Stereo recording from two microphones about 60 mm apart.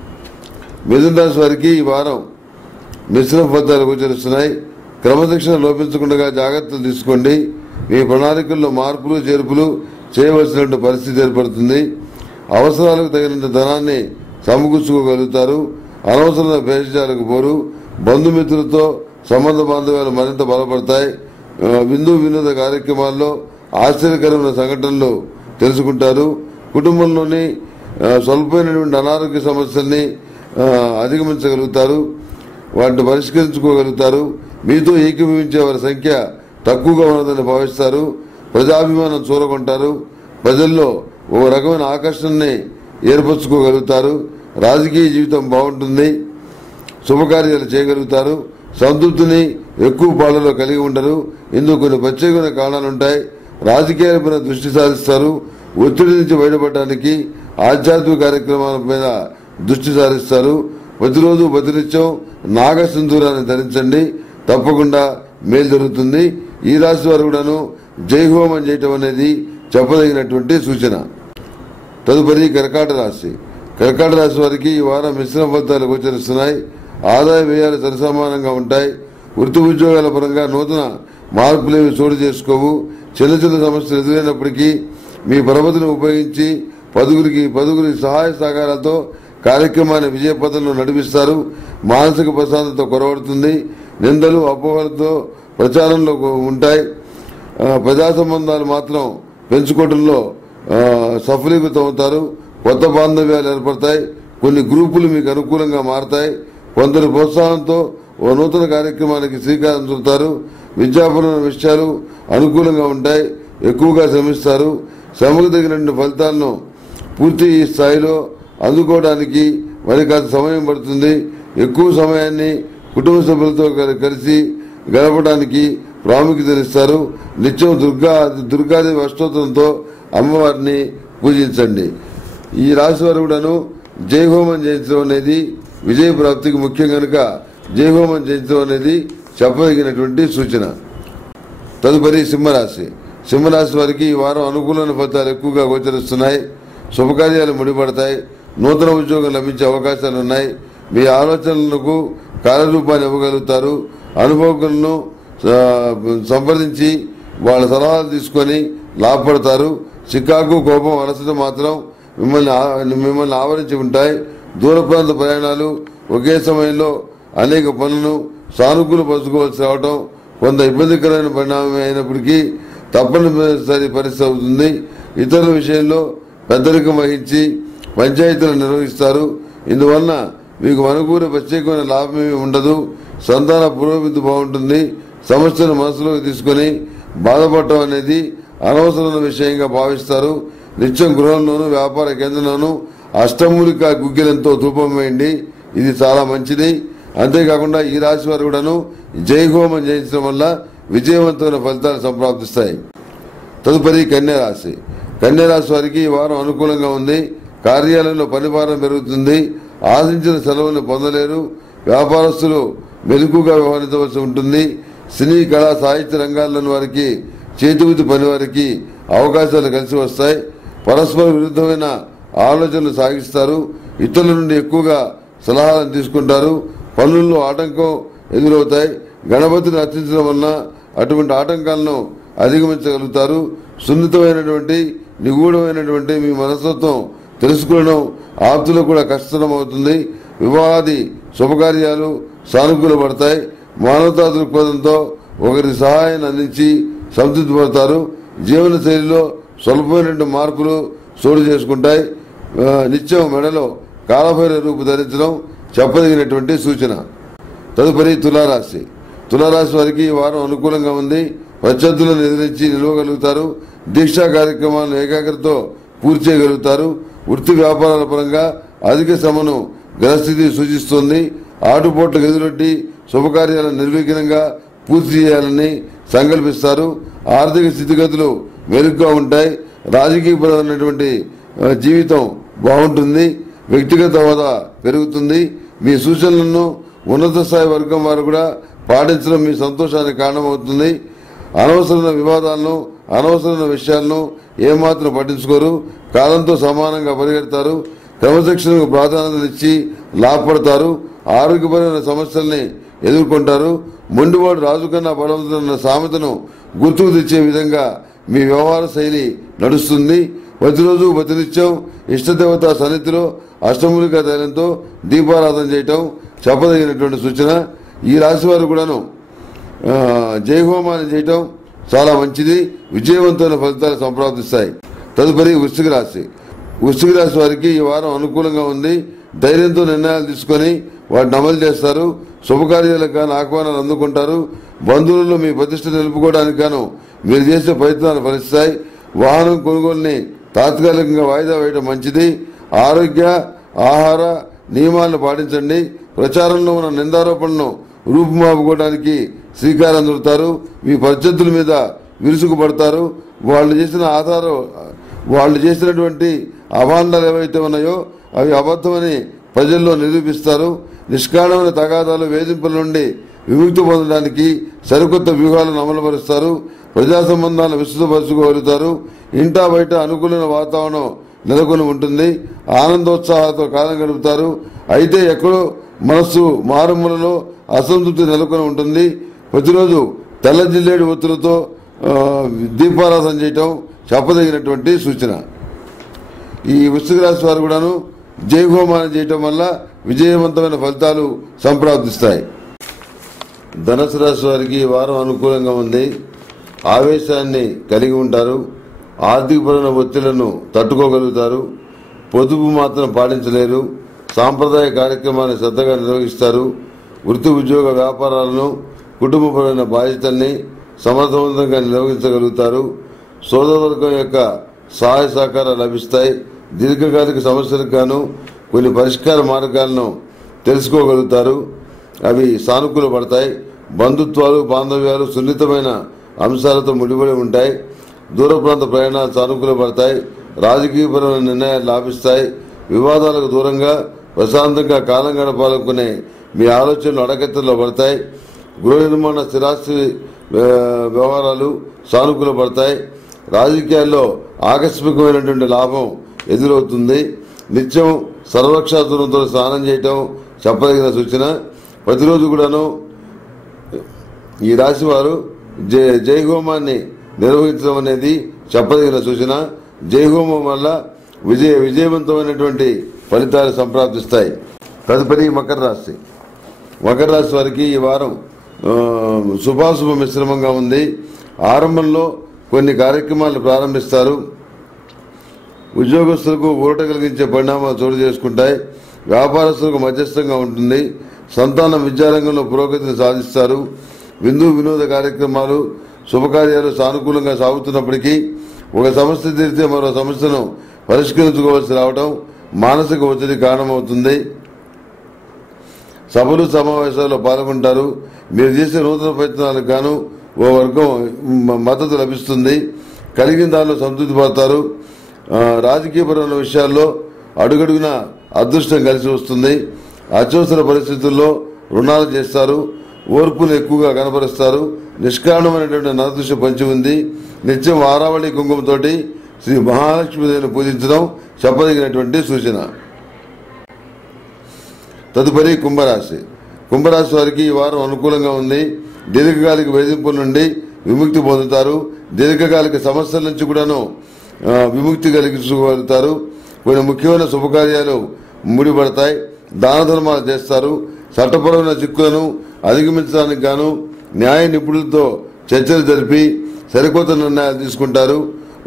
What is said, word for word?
మిథున రాశి వారికి ఈ వారం మిశ్రమ ఫలితాలు గోచరిస్తున్నాయి. క్రమశిక్షణ లోపించకుండా జాగ్రత్తలు తీసుకోండి. మీ ప్రణాళికల్లో మార్పులు చేర్పులు చేయవలసిన పరిస్థితి ఏర్పడుతుంది. అవసరాలకు తగినంత ధనాన్ని సమకూర్చుకోగలుగుతారు. అనవసరమైన భేషజాలకు పోరు. బంధుమిత్రులతో సంబంధ బాంధవ్యాలు మరింత బలపడతాయి. విందు వినోద కార్యక్రమాల్లో ఆశ్చర్యకరమైన సంఘటనలు తెలుసుకుంటారు. కుటుంబంలోని స్వల్పమైనటువంటి అనారోగ్య సమస్యల్ని అధిగమించగలుగుతారు. వాటిని పరిష్కరించుకోగలుగుతారు. మీతో ఏకీభవించే వారి సంఖ్య తక్కువగా ఉన్నదని భావిస్తారు. ప్రజాభిమానం చూరగొంటారు. ప్రజల్లో ఒక రకమైన ఆకర్షణని ఏర్పరచుకోగలుగుతారు. రాజకీయ జీవితం బాగుంటుంది. శుభకార్యాలు చేయగలుగుతారు. సంతృప్తిని ఎక్కువ పాలలో కలిగి ఉంటారు. ఇందుకు కొన్ని ప్రత్యేకమైన కారణాలుంటాయి. రాజకీయాలపైన దృష్టి సారిస్తారు. ఒత్తిడి నుంచి బయటపడడానికి ఆధ్యాత్మిక కార్యక్రమాల మీద దృష్టి సారిస్తారు. ప్రతిరోజు ప్రతినిత్యం నాగసింధూరాన్ని ధరించండి. తప్పకుండా మేలు జరుగుతుంది. ఈ రాశి వారు కూడాను జైహోమం చేయటం అనేది చెప్పదగినటువంటి సూచన. తదుపరి కర్కాటక రాశి. కర్కాటక రాశి వారికి ఈ వారం మిశ్రమ ఫలితాలు గోచరిస్తున్నాయి. ఆదాయ వ్యయాలు సరిసమానంగా ఉంటాయి. వృత్తి ఉద్యోగాల పరంగా నూతన మార్పులేవి చోటు చేసుకోవు. చిన్న చిన్న సమస్యలు ఎదురైనప్పటికీ మీ పరపతిని ఉపయోగించి పదుగురికి పదుగురి సహాయ సహకారాలతో కార్యక్రమాన్ని విజయపథంలో నడిపిస్తారు. మానసిక ప్రశాంతత కొరవడుతుంది. నిందలు అపోహలతో ప్రచారంలో ఉంటాయి. ప్రజా సంబంధాలు మాత్రం పెంచుకోవడంలో సఫలీకృతం అవుతారు. కొత్త బాంధవ్యాలు ఏర్పడతాయి. కొన్ని గ్రూపులు మీకు అనుకూలంగా మారతాయి. కొందరి ప్రోత్సాహంతో ఓ నూతన కార్యక్రమానికి శ్రీకారం చుడతారు. విద్యాపరమైన విషయాలు అనుకూలంగా ఉంటాయి. ఎక్కువగా శ్రమిస్తారు. శ్రమకు తగిన ఫలితాలను పూర్తి స్థాయిలో అందుకోవడానికి మరి కాస్త సమయం పడుతుంది. ఎక్కువ సమయాన్ని కుటుంబ సభ్యులతో కలిసి గడపడానికి ప్రాముఖ్యతనిస్తారు. నిత్యం దుర్గా దుర్గాదేవి అష్టోత్తరంతో అమ్మవారిని పూజించండి. ఈ రాశి వారు కూడాను జైహోమం చేయించడం అనేది విజయ ప్రాప్తికి ముఖ్యం కనుక జైహోమం చేయించడం అనేది చెప్పదగినటువంటి సూచన. తదుపరి సింహరాశి. సింహరాశి వారికి ఈ వారం అనుకూలమైన ఫలితాలు ఎక్కువగా గోచరిస్తున్నాయి. శుభకార్యాలు ముడిపడతాయి. నూతన ఉద్యోగం లభించే అవకాశాలు ఉన్నాయి. మీ ఆలోచనలకు కార్యరూపాన్ని ఇవ్వగలుగుతారు. అనుభవకులను సంప్రదించి వాళ్ళ సలహాలు తీసుకొని లాభపడతారు. చికాకు కోపం అలసట మాత్రం మిమ్మల్ని మిమ్మల్ని ఆవరించి ఉంటాయి. దూర ప్రాంత ప్రయాణాలు, ఒకే సమయంలో అనేక పనులను సానుకూల పరుచుకోవాల్సి రావడం కొంత ఇబ్బందికరమైన పరిణామం అయినప్పటికీ తప్పనిసరి పరిస్థితి అవుతుంది. ఇతరుల విషయంలో పెద్దరికం వహించి పంచాయతీలు నిర్వహిస్తారు. ఇందువలన మీకు అనుకూల ప్రత్యేకమైన లాభమేమీ ఉండదు. సంతాన పురోభివృద్ధి బాగుంటుంది. సమస్యను మనసులోకి తీసుకుని బాధపడటం అనేది అనవసరమైన విషయంగా భావిస్తారు. నిత్యం గృహంలోనూ వ్యాపార కేంద్రంలోనూ అష్టమూలిక గుగ్గిలంతో ధూపం వేయండి. ఇది చాలా మంచిది. అంతేకాకుండా ఈ రాశి వారు కూడాను జైహోమం చేయించడం వల్ల విజయవంతమైన ఫలితాలు సంప్రాప్తిస్తాయి. తదుపరి కన్యారాశి. కన్యారాశి వారికి ఈ వారం అనుకూలంగా ఉంది. కార్యాలయంలో పనిభారం పెరుగుతుంది. ఆశించిన సెలవులను పొందలేరు. వ్యాపారస్తులు మెలుగుగా వ్యవహరించవలసి ఉంటుంది. సినీ కళా సాహిత్య రంగాల్లోని వారికి చేతివృత్తి పని వారికి అవకాశాలు కలిసి వస్తాయి. పరస్పర విరుద్ధమైన ఆలోచనలు సాగిస్తారు. ఇతరుల నుండి ఎక్కువగా సలహాలను తీసుకుంటారు. పనుల్లో ఆటంకం ఎదురవుతాయి. గణపతిని అర్చించడం వలన అటువంటి ఆటంకాలను అధిగమించగలుగుతారు. సున్నితమైనటువంటి నిగూఢమైనటువంటి మీ మనస్తత్వం తెలుసుకోవడం ఆప్తులకు కూడా కష్టతరం అవుతుంది. వివాహాది శుభకార్యాలు సానుకూల పడతాయి. మానవతా దృక్పథంతో ఒకరి సహాయాన్ని అందించి సంతృప్తి పడతారు. జీవన శైలిలో స్వల్పమైనటువంటి మార్పులు చోటు చేసుకుంటాయి. నిత్యం మెడలో కాలభైరవ రూపు ధరించడం చెప్పదగినటువంటి సూచన. తదుపరి తులారాశి. తులారాశి వారికి ఈ వారం అనుకూలంగా ఉంది. ప్రత్యర్థులను ఎదిరించి నిలవగలుగుతారు. దీక్షా కార్యక్రమాలను ఏకాగ్రతతో పూర్తి చేయగలుగుతారు. వృత్తి వ్యాపారాల పరంగా అధిక శ్రమను గ్రహస్థితి సూచిస్తోంది. ఆటుపోట్లకు ఎదురొడ్డి శుభకార్యాలను నిర్విఘ్నంగా పూర్తి చేయాలని సంకల్పిస్తారు. ఆర్థిక స్థితిగతులు మెరుగ్గా ఉంటాయి. రాజకీయపరమైనటువంటి జీవితం బాగుంటుంది. వ్యక్తిగత హోదా పెరుగుతుంది. మీ సూచనలను ఉన్నత స్థాయి వర్గం వారు కూడా పాటించడం మీ సంతోషానికి కారణమవుతుంది. అనవసరమైన వివాదాలను అనవసరమైన విషయాలను ఏమాత్రం పట్టించుకోరు. కాలంతో సమానంగా పరిగెడతారు. క్రమశిక్షణకు ప్రాధాన్యత ఇచ్చి లాభపడతారు. ఆరోగ్యపరమైన సమస్యల్ని ఎదుర్కొంటారు. మొండివాడు రాజు కన్నా బలవంతున్న సామెతను గుర్తుకు తెచ్చే విధంగా మీ వ్యవహార శైలి నడుస్తుంది. ప్రతిరోజు ప్రతినిత్యం ఇష్టదేవత సన్నిధిలో అష్టమూలికా తైలంతో దీపారాధన చేయటం చెప్పదగినటువంటి సూచన. ఈ రాశి వారు కూడాను జయహోమాన్ని చేయటం చాలా మంచిది. విజయవంతమైన ఫలితాలు సంప్రాప్తిస్తాయి. తదుపరి వృశ్చిక రాశి. వృశ్చిక రాశి వారికి ఈ వారం అనుకూలంగా ఉంది. ధైర్యంతో నిర్ణయాలు తీసుకొని వాటిని అమలు చేస్తారు. శుభకార్యాలకు గాను ఆహ్వానాలు అందుకుంటారు. బంధువులలో మీ ప్రతిష్ట నిలుపుకోవడానికి గాను మీరు చేసే ప్రయత్నాలు ఫలిస్తాయి. వాహనం కొనుగోలుని తాత్కాలికంగా వాయిదా వేయడం మంచిది. ఆరోగ్య ఆహార నియమాలను పాటించండి. ప్రచారంలో ఉన్న నిందారోపణలను రూపుమాపుకోవడానికి శ్రీకారం చుడతారు. మీ ప్రత్యర్థుల మీద విరుసుకుపడతారు. వాళ్ళు చేసిన ఆధారం వాళ్ళు చేసినటువంటి అభాండాలు ఏవైతే ఉన్నాయో అవి అబద్ధమని ప్రజల్లో నిరూపిస్తారు. నిష్కారణమైన తగాదాలు వేధింపుల నుండి విముక్తి పొందడానికి సరికొత్త వ్యూహాలను అమలుపరుస్తారు. ప్రజా సంబంధాలను విస్తృతపరచుకోగలుగుతారు. ఇంటా బయట అనుకూలమైన వాతావరణం నెలకొని ఉంటుంది. ఆనందోత్సాహాలతో కాలం గడుపుతారు. అయితే ఎక్కడో మనస్సు మారుమూలలో అసంతృప్తి నెలకొని ఉంటుంది. ప్రతిరోజు తెల్ల జిల్లేడు ఒత్తులతో దీపారాధన చేయటం చెప్పదగినటువంటి సూచన. ఈ వృశ్చిక రాశి వారు కూడాను జయహోమాన్ని చేయటం వల్ల విజయవంతమైన ఫలితాలు సంప్రాప్తిస్తాయి. ధనుసు రాశి వారికి ఈ వారం అనుకూలంగా ఉంది. ఆవేశాన్ని కలిగి ఉంటారు. ఆర్థికపరమైన ఒత్తిళ్లను తట్టుకోగలుగుతారు. పొదుపు మాత్రం పాటించలేరు. సాంప్రదాయ కార్యక్రమాన్ని శ్రద్ధగా నిర్వహిస్తారు. వృత్తి ఉద్యోగ వ్యాపారాలను కుటుంబపరమైన బాధ్యతల్ని సమర్థవంతంగా నిర్వహించగలుగుతారు. సోదరవర్గం యొక్క సహాయ సహకారాలు లభిస్తాయి. దీర్ఘకాలిక సమస్యలకు గాను కొన్ని పరిష్కార మార్గాలను తెలుసుకోగలుగుతారు. అవి సానుకూల పడతాయి. బంధుత్వాలు బాంధవ్యాలు సున్నితమైన అంశాలతో ముడిపడి ఉంటాయి. దూర ప్రాంత ప్రయాణాలు సానుకూల పడతాయి. రాజకీయపరమైన నిర్ణయాలు లాభిస్తాయి. వివాదాలకు దూరంగా ప్రశాంతంగా కాలం గడపాలనుకునే మీ ఆలోచనలు అడగెత్తలో పడతాయి. గృహ నిర్మాణ స్థిరాస్తి వ్యవహారాలు సానుకూల పడతాయి. రాజకీయాల్లో ఆకస్మికమైనటువంటి లాభం ఎదురవుతుంది. నిత్యం సర్వక్షాతురంతో స్నానం చేయటం చెప్పదగిన సూచన. ప్రతిరోజు కూడాను ఈ రాశి వారు జయ జయహోమాన్ని నిర్వహించడం అనేది చెప్పదగిన సూచన. జయహోమం వల్ల విజయ విజయవంతమైనటువంటి ఫలితాలు సంప్రాప్తిస్తాయి. తదుపరి మకర రాశి. మకర రాశి వారికి ఈ వారం శుభాశుభ మిశ్రమంగా ఉంది. ఆరంభంలో కొన్ని కార్యక్రమాలు ప్రారంభిస్తారు. ఉద్యోగస్తులకు ఊరట కలిగించే పరిణామాలు చోటు చేసుకుంటాయి. వ్యాపారస్తులకు మధ్యస్థంగా ఉంటుంది. సంతానం విద్యారంగంలో పురోగతిని సాధిస్తారు. విందు వినోద కార్యక్రమాలు శుభకార్యాలు సానుకూలంగా సాగుతున్నప్పటికీ ఒక సమస్య తీరితే మరో సమస్యను పరిష్కరించుకోవాల్సి రావడం మానసిక ఒత్తిడి కారణమవుతుంది. సభలు సమావేశాల్లో పాల్గొంటారు. మీరు చేసే నూతన ప్రయత్నాలకు గాను ఓ వర్గం మద్దతు లభిస్తుంది. కలిగిన దానిలో సంతృప్తి పడతారు. రాజకీయపరమైన విషయాల్లో అడుగడుగున అదృష్టం కలిసి వస్తుంది. అత్యవసర పరిస్థితుల్లో రుణాలు చేస్తారు. ఓర్పును ఎక్కువగా కనబరుస్తారు. నిష్కారణమైనటువంటి నరదృష్టి పంచి ఉంది. నిత్యం ఆరావళి కుంకుమతోటి శ్రీ మహాలక్ష్మీదేవిని పూజించడం చెప్పదగినటువంటి సూచన. తదుపరి కుంభరాశి. కుంభరాశి వారికి ఈ వారం అనుకూలంగా ఉంది. దీర్ఘకాలిక వేధింపుల నుండి విముక్తి పొందుతారు. దీర్ఘకాలిక సమస్యల నుంచి కూడాను విముక్తి కలిగించుకోగలుగుతారు. కొన్ని ముఖ్యమైన శుభకార్యాలు ముడిపడతాయి. దాన ధర్మాలు చేస్తారు. చట్టపరమైన చిక్కులను అధిగమించడానికి గాను న్యాయ నిపుణులతో చర్చలు జరిపి సరికొత్త నిర్ణయాలు తీసుకుంటారు.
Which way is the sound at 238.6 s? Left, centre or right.
Centre.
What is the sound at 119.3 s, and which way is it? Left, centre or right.
Mantra, centre.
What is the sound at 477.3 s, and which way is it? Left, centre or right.
A man's voice, centre.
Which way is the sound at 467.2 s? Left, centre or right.
Right.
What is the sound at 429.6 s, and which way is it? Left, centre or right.
A man's voice, centre.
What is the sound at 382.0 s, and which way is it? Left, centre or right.
A man's voice, centre.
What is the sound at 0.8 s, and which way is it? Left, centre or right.
A man's voice, centre.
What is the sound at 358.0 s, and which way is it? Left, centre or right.
A man's voice, centre.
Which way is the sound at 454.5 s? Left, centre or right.
Centre.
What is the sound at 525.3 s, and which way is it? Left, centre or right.
A man's voice, centre.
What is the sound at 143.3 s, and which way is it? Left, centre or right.
A man's voice, centre.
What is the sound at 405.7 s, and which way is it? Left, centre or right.
A man's voice, centre.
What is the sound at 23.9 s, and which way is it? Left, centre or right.
A man's voice, centre.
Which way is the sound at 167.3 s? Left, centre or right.
Centre.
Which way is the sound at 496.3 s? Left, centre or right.
Centre.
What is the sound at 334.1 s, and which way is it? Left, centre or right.
A man's voice, centre.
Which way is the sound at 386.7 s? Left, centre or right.
Centre.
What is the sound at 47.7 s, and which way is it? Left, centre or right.
A man's voice, centre.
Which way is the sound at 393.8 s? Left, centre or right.
Centre.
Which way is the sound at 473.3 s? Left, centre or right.
Centre.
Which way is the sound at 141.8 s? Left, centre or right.
Centre.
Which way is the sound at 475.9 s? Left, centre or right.
Centre.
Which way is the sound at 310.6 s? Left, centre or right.
Centre.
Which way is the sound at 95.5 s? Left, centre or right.
Centre.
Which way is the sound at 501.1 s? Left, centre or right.
Centre.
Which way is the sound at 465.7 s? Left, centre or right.
Centre.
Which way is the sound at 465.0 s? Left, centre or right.
Left.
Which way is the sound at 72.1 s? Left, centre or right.
Centre.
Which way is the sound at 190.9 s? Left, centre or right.
Centre.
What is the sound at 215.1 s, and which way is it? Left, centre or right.
A man's voice, centre.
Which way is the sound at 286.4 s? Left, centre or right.
Centre.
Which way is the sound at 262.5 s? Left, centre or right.
Centre.